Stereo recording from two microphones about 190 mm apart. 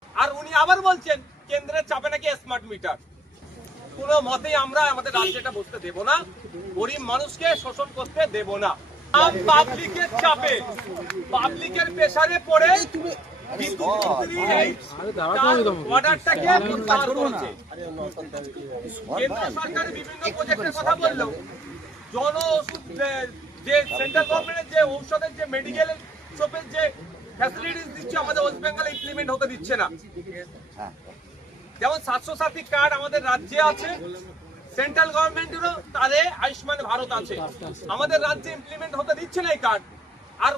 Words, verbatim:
আর উনি আবার বলছেন কেন্দ্রের চাপে নাকি স্মার্ট মিটার। কোনো মতেই আমরা আমাদের রাজ্যটা বসতে দেব না, গরিব মানুষকে শোষণ করতে দেব না। পাবলিকের চাপে, পাবলিকের প্রেসারে পড়ে অর্ডারটাকে প্রত্যাহার করেছে। কেন্দ্র সরকার বিভিন্ন প্রজেক্টের কথা বললো, জন ওষুধ যে সেন্ট্রাল গভর্নমেন্টের যে ঔষধের যে মেডিকেল শপের যে ফ্যাসিলিটিস দিচ্ছে আমাদের ওয়েস্ট বেঙ্গলে ইমপ্লিমেন্ট হতে দিচ্ছে না। যেমন স্বাস্থ্য সাথী কার্ড আমাদের রাজ্যে আছে, সেন্ট্রাল গভর্নমেন্টেরও তাদের আয়ুষ্মান ভারত আছে, আমাদের রাজ্যে ইমপ্লিমেন্ট হতে দিচ্ছে না এই কার্ড।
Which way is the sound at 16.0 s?
10° left (ahead or behind).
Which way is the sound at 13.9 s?
5° left (ahead or behind).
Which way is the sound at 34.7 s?
5° left (ahead or behind).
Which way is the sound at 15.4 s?
30° left (ahead or behind).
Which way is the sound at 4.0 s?
5° left (ahead or behind).